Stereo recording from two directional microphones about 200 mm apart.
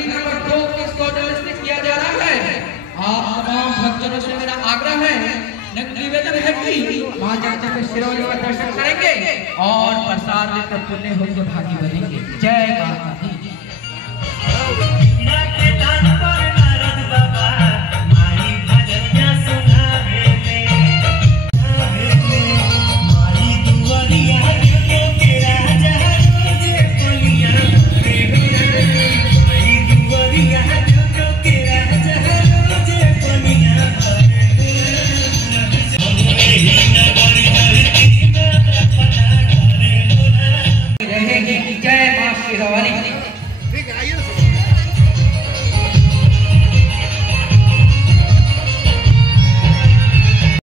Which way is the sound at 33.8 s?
60° left (ahead or behind).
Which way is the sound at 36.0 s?
5° left (ahead or behind).